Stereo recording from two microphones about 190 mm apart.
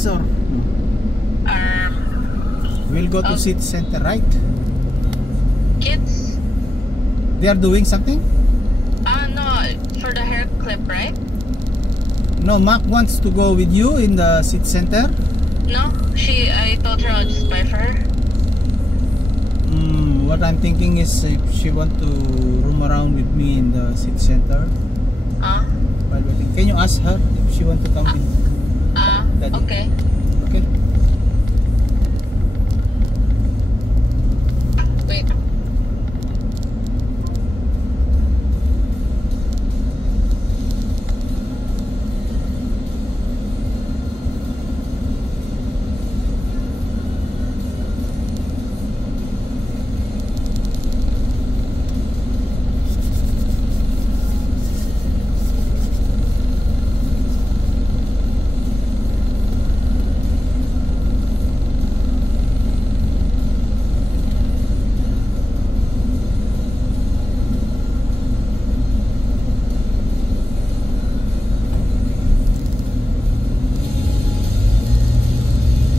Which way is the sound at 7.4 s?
30° left (ahead or behind).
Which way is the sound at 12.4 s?
35° left (ahead or behind).